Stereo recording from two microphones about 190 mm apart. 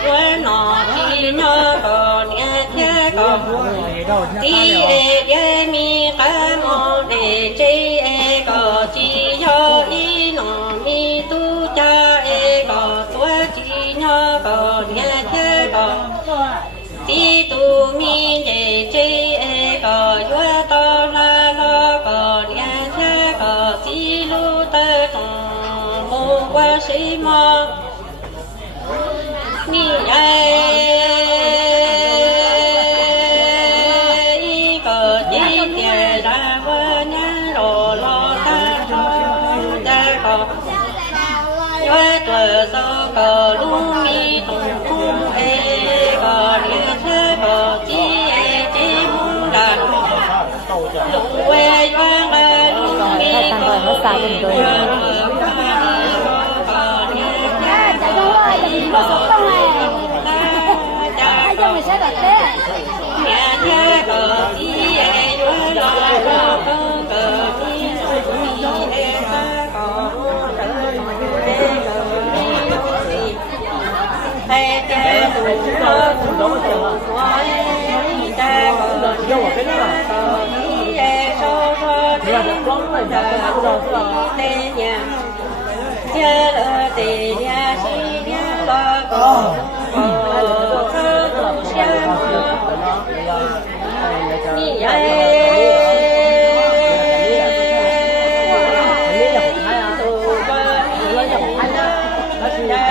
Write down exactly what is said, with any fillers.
quê nọ thì nhớ đồ nghe thế còn đi ê mi cái mò để chơi ê có chỉ cho ý nọ mi tu cha ê có tuổi chỉ nhớ đồ nghe thế còn đi tu mi để chơi ê có vui to la lo có nghe thế có chỉ lu tơ trong mô qua sĩ mò ni ai có chỉ tiền ra với nhà đồ lo ta cho ta có với tuổi sau có luôn mi tung tung ê có đi thế có chỉ ê chỉ muốn đạt lũ ê vang ê luôn mi có có mình sẽ đặt thế nhà nhà cờ chi ai vui lo lo cờ cờ chi chi ai ta có trời cờ cờ chi ai cha tu lo tu lo ta cờ cờ chi ai so so chi tê nhà nhà ở tê nhà chi nhà lo cờ ni ai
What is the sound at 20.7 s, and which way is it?
Mantra, 25° left (ahead or behind).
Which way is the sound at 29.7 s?
25° left (ahead or behind).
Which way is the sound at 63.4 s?
25° left (ahead or behind).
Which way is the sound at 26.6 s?
25° left (ahead or behind).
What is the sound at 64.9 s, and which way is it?
Chatter, 25° left (ahead or behind).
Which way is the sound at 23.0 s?
25° left (ahead or behind).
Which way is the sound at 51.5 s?
25° left (ahead or behind).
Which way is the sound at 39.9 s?
25° left (ahead or behind).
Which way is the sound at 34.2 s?
25° left (ahead or behind).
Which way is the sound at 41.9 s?
25° left (ahead or behind).